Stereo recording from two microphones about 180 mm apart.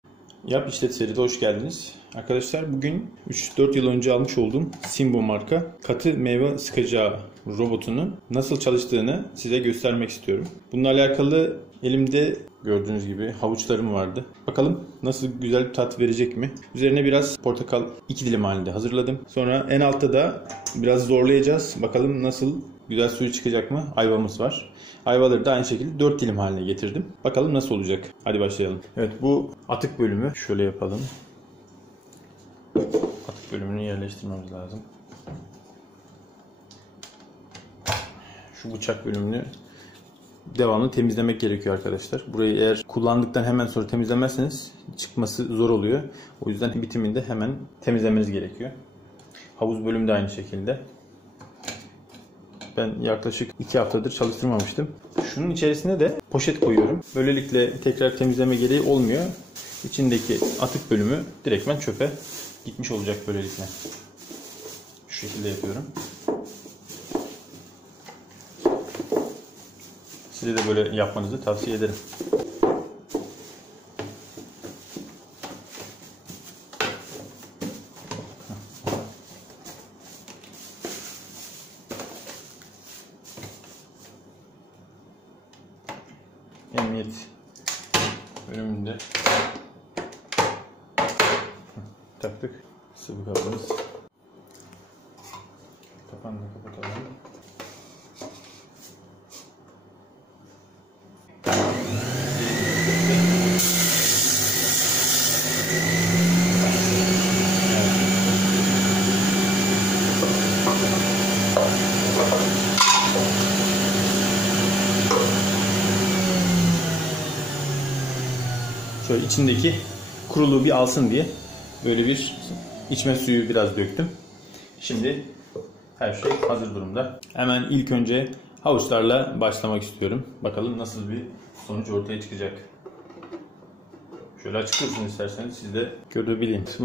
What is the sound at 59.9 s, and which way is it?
Speech, 10° left (ahead or behind).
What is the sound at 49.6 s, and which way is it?
Speech, 10° left (ahead or behind).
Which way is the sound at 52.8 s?
15° left (ahead or behind).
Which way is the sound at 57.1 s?
15° left (ahead or behind).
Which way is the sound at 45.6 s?
20° left (ahead or behind).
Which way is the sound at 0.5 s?
25° right (ahead or behind).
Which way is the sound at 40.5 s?
20° left (ahead or behind).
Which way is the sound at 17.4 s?
25° right (ahead or behind).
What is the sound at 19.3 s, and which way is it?
Speech, 50° right (ahead or behind).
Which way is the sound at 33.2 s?
Centre (ahead or behind).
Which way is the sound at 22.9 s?
25° right (ahead or behind).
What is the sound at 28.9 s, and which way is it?
Speech, 20° left (ahead or behind).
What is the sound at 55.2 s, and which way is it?
Speech, centre (ahead or behind).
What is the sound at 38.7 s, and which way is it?
Speech, 15° left (ahead or behind).